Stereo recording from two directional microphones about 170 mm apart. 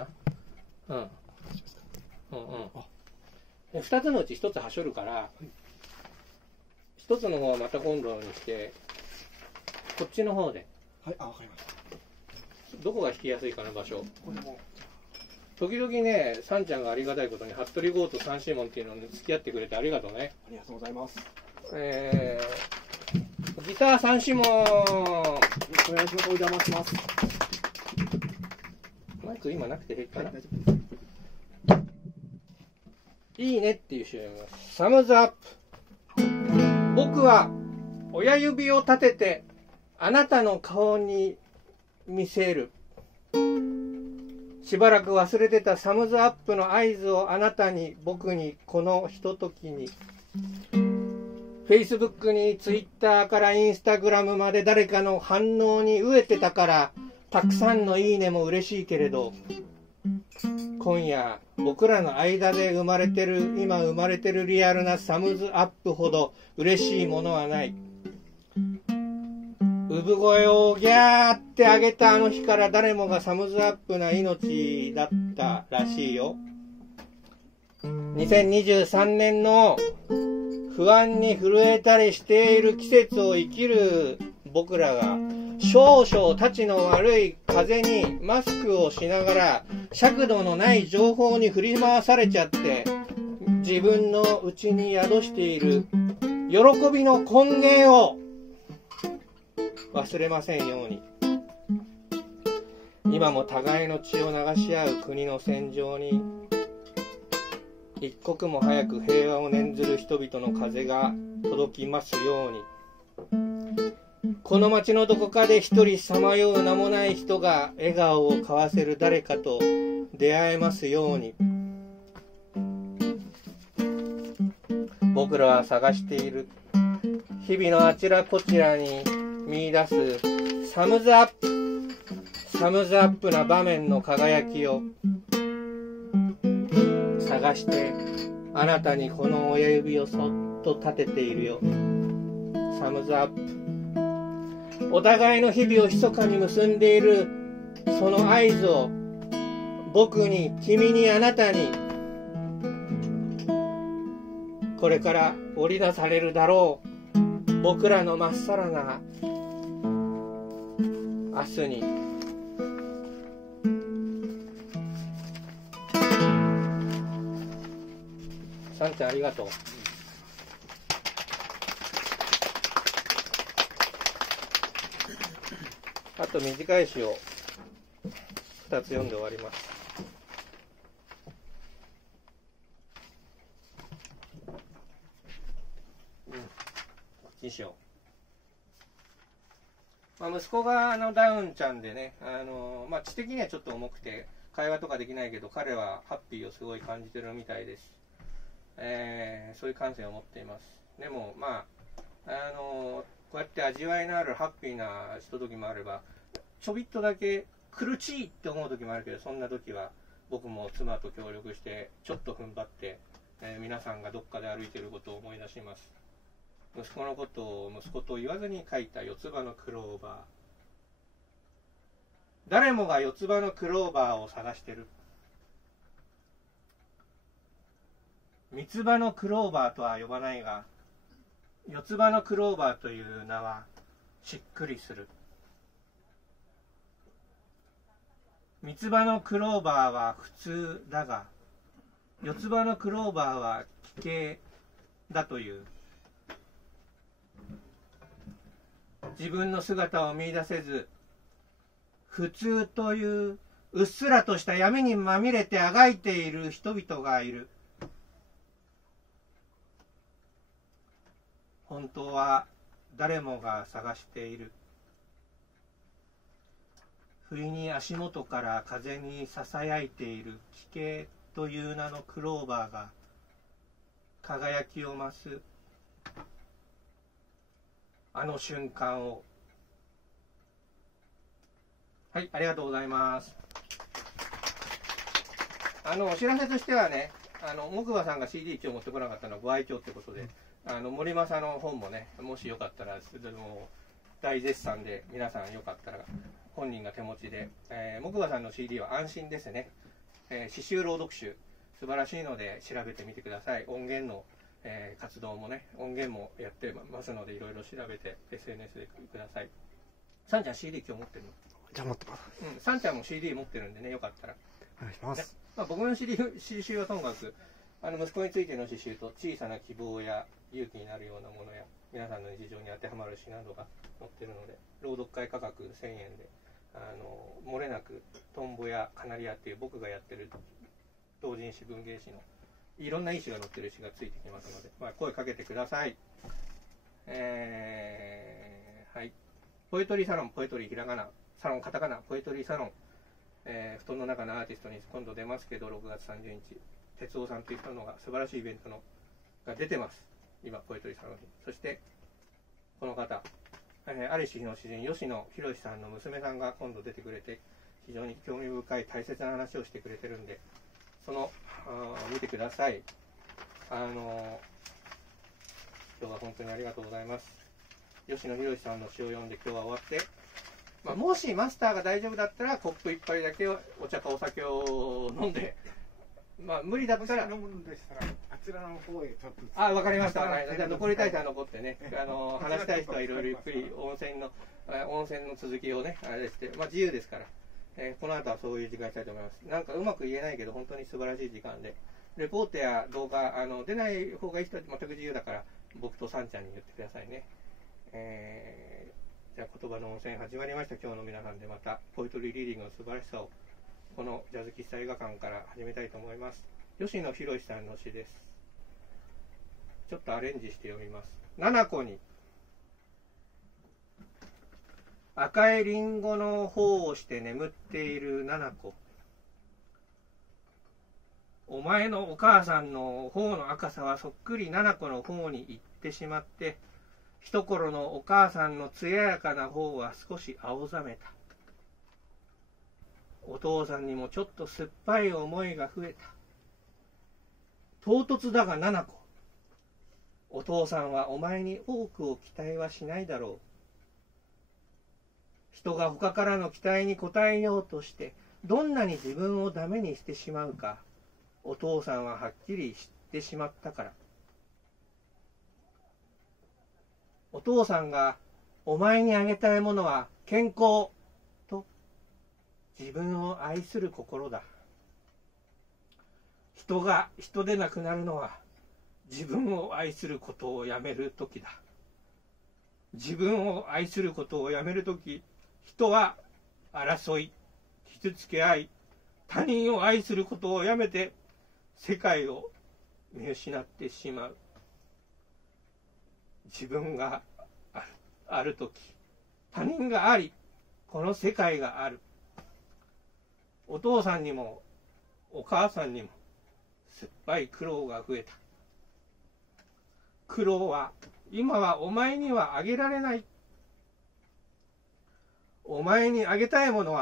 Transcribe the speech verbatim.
うんうんうん、ふたつのうちひとつはしょるから、はい、ひとつの方はまた温度にしてこっちの方で、はい、あ、わかりました。どこが引きやすいかな場所。これも時々ね、さんちゃんがありがたいことに服部剛とサンシーモンっていうのに付き合ってくれてありがとうね。ありがとうございます。えー、ギターサンシーモン、よろしくお願いします。お邪魔します。マイク今なくて平気かな、はい、大丈夫。いいねっていう人がいます。サムズアップ。僕は親指を立ててあなたの顔に見せる。しばらく忘れてたサムズアップの合図をあなたに、僕に、このひとときに。Facebook に Twitter から Instagram まで誰かの反応に飢えてたから、たくさんのいいねも嬉しいけれど、今夜僕らの間で生まれてる、今生まれてるリアルなサムズアップほど嬉しいものはない。産声をギャーって上げたあの日から誰もがサムズアップな命だったらしいよ。にせんにじゅうさんねんの不安に震えたりしている季節を生きる僕らが少々たちの悪い風にマスクをしながら尺度のない情報に振り回されちゃって自分の内に宿している喜びの根源を忘れませんように。今も互いの血を流し合う国の戦場に一刻も早く平和を念ずる人々の風が届きますように。この街のどこかで一人さまよう名もない人が笑顔を交わせる誰かと出会えますように。僕らは探している日々のあちらこちらに見出すサムズアップ、サムズアップな場面の輝きを探してあなたにこの親指をそっと立てているよ。サムズアップ。お互いの日々を密かに結んでいるその合図を僕に、君に、あなたにこれから織り出されるだろう僕らのまっさらな明日に。さんちゃんありがとう。あと短い詩をふたつ読んで終わります。うん、こっちにしよう。まあ、息子があのダウンちゃんでね、あのまあ、知的にはちょっと重くて会話とかできないけど彼はハッピーをすごい感じてるみたいです。えー、そういう感性を持っています。でもまああのこうやって味わいのあるハッピーなひとときもあればちょびっとだけ苦しいって思う時もあるけど、そんな時は僕も妻と協力してちょっと踏ん張って、えー、皆さんがどっかで歩いていることを思い出します。息子のことを息子と言わずに書いた四つ葉のクローバー。誰もが四つ葉のクローバーを探してる。三つ葉のクローバーとは呼ばないが四つ葉のクローバーという名はしっくりする。三つ葉のクローバーは普通だが四つ葉のクローバーは奇形だという。自分の姿を見出せず普通といううっすらとした闇にまみれてあがいている人々がいる。 本当は誰もが探している。不意に足元から風にささやいている奇形という名のクローバーが輝きを増す。あの瞬間を。はい、ありがとうございます。あのお知らせとしてはね、あの木馬さんが シーディー 今日持ってこなかったのはご愛嬌ってことで、あの森正の本もね、もしよかったらも大絶賛で、皆さんよかったら本人が手持ちで、えー、木馬さんの シーディー は安心ですね、えー、詩集朗読集素晴らしいので調べてみてください。音源の、えー、活動もね、音源もやってますので、いろいろ調べて エスエヌエス でください。さんちゃん シーディー 今日持ってるの？じゃあ持ってます。うん、さんちゃんも シーディー 持ってるんでね、よかったらお願いします。まあ、僕の詩集はともかく、あの息子についての詩集と小さな希望や勇気になるようなものや皆さんの日常に当てはまる詩などが載ってるので、朗読会価格せんえんで、あの漏れなくトンボやカナリアっていう僕がやってる同人誌文芸誌のいろんな詩が載ってる詩がついてきますので、まあ、声かけてください。えー、はい。ポエトリーサロン、ポエトリーひらがな、サロンカタカナ、ポエトリーサロン、えー、布団の中のアーティストに今度出ますけど、ろくがつさんじゅうにち、哲夫さんという人のが素晴らしいイベントのが出てます。今、ポエトリーサロンに。そして、この方、えー、ある詩の詩人、吉野博さんの娘さんが今度出てくれて、非常に興味深い大切な話をしてくれてるんで、その、見てください。あの今日は本当にありがとうございます。吉野博さんの詩を読んで今日は終わって、まあ、もしマスターが大丈夫だったらコップ一杯だけお茶かお酒を飲んで、まあ無理だったら飲むんでしたらあちらの方へちょっと。あ、わかりました。じゃあ残りたい人は残ってね、あの話したい人はいろいろゆっくり温泉の温泉の続きをねあれして、まあ自由ですから、えー、この後はそういう時間にしたいと思います。なんかうまく言えないけど本当に素晴らしい時間で、レポートや動画あの出ない方がいい人は全く自由だから僕とさんちゃんに言ってくださいね。えー、じゃあ言葉の温泉始まりました。今日の皆さんでまたポエトリーリーディングの素晴らしさをこのジャズ喫茶映画館から始めたいと思います。吉野博さんの詩です。ちょっとアレンジして読みます。七子に赤いリンゴの方をして眠っている七子、お前のお母さんの方の赤さはそっくり七子の方に行ってしまって、一頃のお母さんの艶やかな方は少し青ざめた。お父さんにもちょっと酸っぱい思いが増えた。唐突だが七子、お父さんはお前に多くを期待はしないだろう。人が他からの期待に応えようとしてどんなに自分をダメにしてしまうか、お父さんははっきり知ってしまったから。お父さんがお前にあげたいものは健康と自分を愛する心だ。人が人でなくなるのは自分を愛することをやめるときだ。自分を愛することをやめるとき、人は争い、傷つけ合い、他人を愛することをやめて世界を見失ってしまう。自分がある、あるとき、他人があり、この世界がある。お父さんにもお母さんにも酸っぱい苦労が増えた。苦労は今はお前にはあげられない。お前にあげたいものは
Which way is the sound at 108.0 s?
25° right (ahead or behind).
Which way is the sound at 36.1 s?
Centre (ahead or behind).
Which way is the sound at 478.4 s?
15° right (ahead or behind).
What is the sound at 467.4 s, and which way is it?
Speech, 20° right (ahead or behind).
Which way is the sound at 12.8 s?
25° right (ahead or behind).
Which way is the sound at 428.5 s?
10° right (ahead or behind).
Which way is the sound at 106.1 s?
5° left (ahead or behind).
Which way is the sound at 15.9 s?
20° right (ahead or behind).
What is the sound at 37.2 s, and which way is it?
Speech, 30° right (ahead or behind).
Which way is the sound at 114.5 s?
25° right (ahead or behind).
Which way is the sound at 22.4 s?
30° right (ahead or behind).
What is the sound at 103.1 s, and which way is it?
Speech, 25° right (ahead or behind).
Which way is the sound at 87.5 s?
50° left (ahead or behind).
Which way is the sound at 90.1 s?
30° right (ahead or behind).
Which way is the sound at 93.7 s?
30° right (ahead or behind).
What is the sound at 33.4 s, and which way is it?
Speech, 35° right (ahead or behind).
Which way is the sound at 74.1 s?
20° right (ahead or behind).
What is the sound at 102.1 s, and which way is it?
Music, centre (ahead or behind).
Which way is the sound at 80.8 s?
30° right (ahead or behind).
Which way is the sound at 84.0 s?
50° left (ahead or behind).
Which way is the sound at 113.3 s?
5° left (ahead or behind).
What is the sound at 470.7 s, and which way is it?
Speech, 15° right (ahead or behind).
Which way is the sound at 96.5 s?
25° right (ahead or behind).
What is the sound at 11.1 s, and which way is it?
Speech, 35° right (ahead or behind).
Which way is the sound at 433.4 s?
10° right (ahead or behind).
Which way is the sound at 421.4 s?
10° right (ahead or behind).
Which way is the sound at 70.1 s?
30° right (ahead or behind).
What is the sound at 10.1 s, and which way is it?
Speech, 25° right (ahead or behind).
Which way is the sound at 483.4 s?
15° right (ahead or behind).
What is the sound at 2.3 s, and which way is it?
Speech, 30° right (ahead or behind).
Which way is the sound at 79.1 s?
50° left (ahead or behind).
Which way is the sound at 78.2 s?
35° right (ahead or behind).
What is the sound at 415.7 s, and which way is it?
Speech, 15° right (ahead or behind).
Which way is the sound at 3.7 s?
30° right (ahead or behind).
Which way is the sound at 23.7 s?
30° right (ahead or behind).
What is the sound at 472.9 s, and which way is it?
Speech, 10° right (ahead or behind).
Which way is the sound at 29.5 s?
20° right (ahead or behind).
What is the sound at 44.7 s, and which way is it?
Speech, 15° right (ahead or behind).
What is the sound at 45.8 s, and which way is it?
Speech, 40° right (ahead or behind).